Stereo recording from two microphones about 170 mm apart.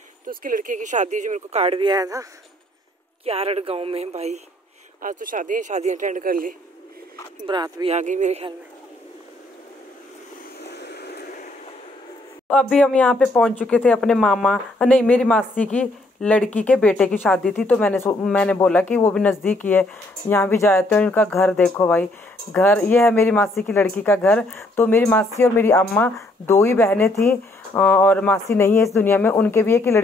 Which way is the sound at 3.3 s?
35° right (ahead or behind).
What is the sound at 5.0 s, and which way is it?
Speech, 50° right (ahead or behind).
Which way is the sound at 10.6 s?
80° left.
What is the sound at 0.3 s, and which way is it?
Speech, 55° right (ahead or behind).